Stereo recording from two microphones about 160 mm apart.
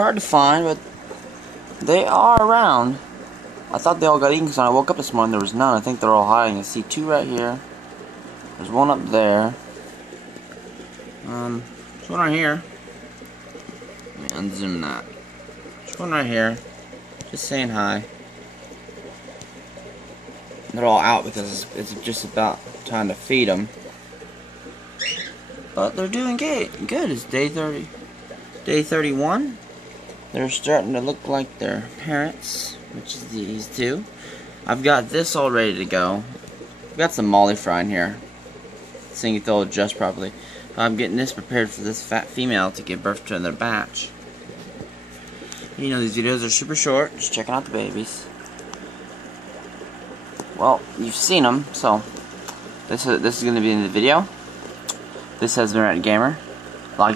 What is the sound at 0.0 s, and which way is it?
Speech, 10° right (ahead or behind).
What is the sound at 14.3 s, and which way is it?
Speech, centre (ahead or behind).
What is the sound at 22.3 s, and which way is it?
Speech, 10° right (ahead or behind).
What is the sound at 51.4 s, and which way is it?
Speech, 10° right (ahead or behind).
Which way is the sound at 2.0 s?
10° right (ahead or behind).